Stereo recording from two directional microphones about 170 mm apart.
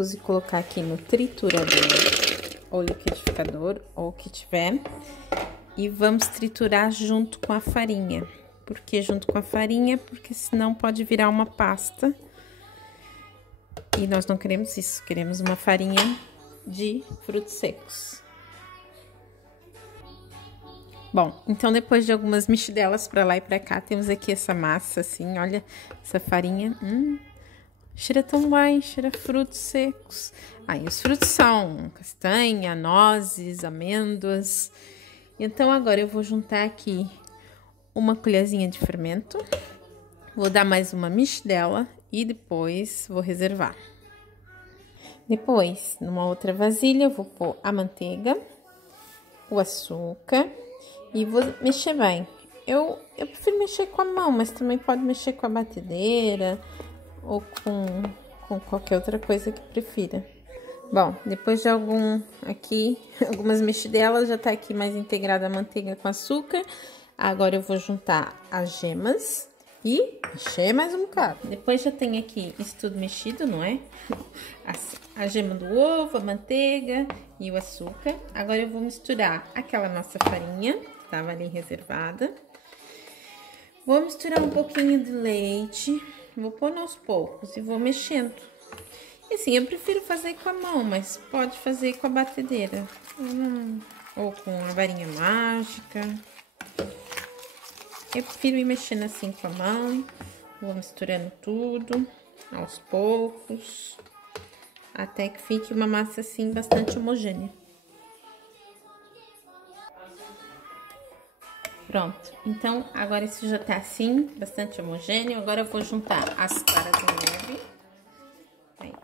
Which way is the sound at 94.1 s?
55° right (ahead or behind).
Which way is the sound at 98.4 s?
60° right (ahead or behind).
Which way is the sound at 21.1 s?
40° left (ahead or behind).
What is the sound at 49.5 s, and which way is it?
A woman's voice, 20° left (ahead or behind).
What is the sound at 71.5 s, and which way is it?
A woman's voice, 45° right (ahead or behind).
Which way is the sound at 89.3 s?
55° right (ahead or behind).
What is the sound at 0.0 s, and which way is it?
A woman's voice, 20° left (ahead or behind).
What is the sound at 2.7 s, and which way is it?
A woman's voice, 25° left (ahead or behind).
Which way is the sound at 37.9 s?
55° left (ahead or behind).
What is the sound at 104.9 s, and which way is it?
Speech, 60° right (ahead or behind).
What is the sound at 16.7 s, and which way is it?
A woman's voice, 40° left (ahead or behind).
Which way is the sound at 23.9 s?
65° left (ahead or behind).